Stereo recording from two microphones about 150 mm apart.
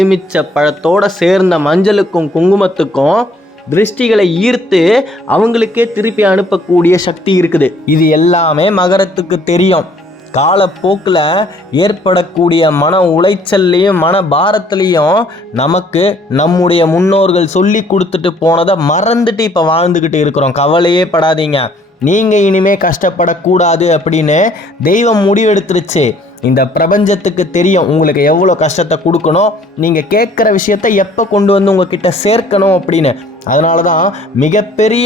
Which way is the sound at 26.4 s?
90° left.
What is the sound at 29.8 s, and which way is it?
Speech, 70° left (ahead or behind).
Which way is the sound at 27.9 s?
75° left (ahead or behind).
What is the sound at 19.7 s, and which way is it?
Speech, 50° left (ahead or behind).